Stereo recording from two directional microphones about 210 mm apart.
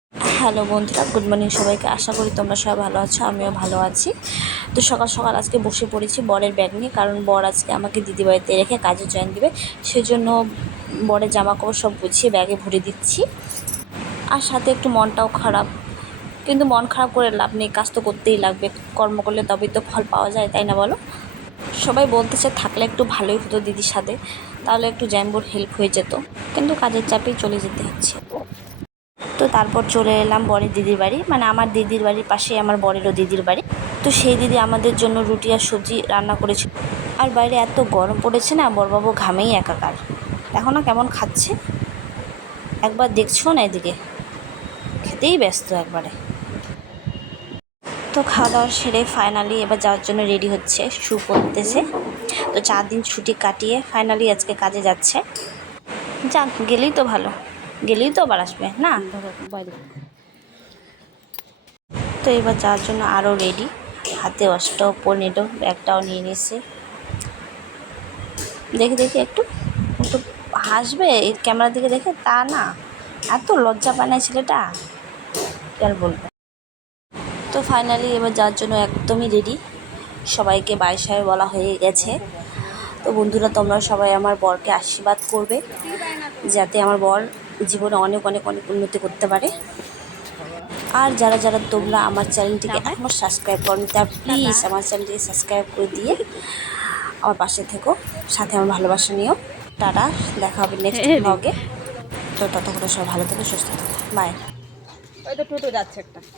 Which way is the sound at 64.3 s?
25° right (ahead or behind).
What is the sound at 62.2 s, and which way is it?
Speech, 25° right (ahead or behind).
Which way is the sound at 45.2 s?
35° right (ahead or behind).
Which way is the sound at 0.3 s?
30° right (ahead or behind).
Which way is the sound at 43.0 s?
35° right (ahead or behind).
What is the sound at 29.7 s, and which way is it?
Speech, 35° right (ahead or behind).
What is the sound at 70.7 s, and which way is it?
A woman's voice, 25° right (ahead or behind).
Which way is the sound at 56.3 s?
30° right (ahead or behind).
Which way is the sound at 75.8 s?
20° right (ahead or behind).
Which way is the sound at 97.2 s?
20° right (ahead or behind).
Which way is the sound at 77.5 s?
20° right (ahead or behind).